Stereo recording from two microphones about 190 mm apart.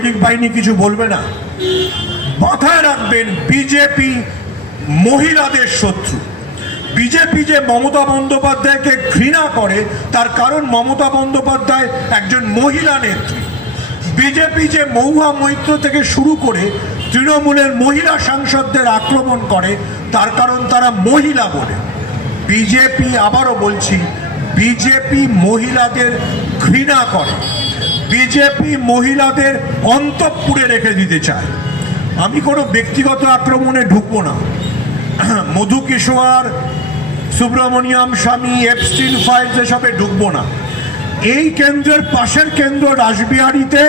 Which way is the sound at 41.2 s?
40° left (ahead or behind).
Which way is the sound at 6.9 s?
40° left (ahead or behind).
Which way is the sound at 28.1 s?
40° left (ahead or behind).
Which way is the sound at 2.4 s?
40° left (ahead or behind).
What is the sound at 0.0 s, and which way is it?
A man's voice, 40° left (ahead or behind).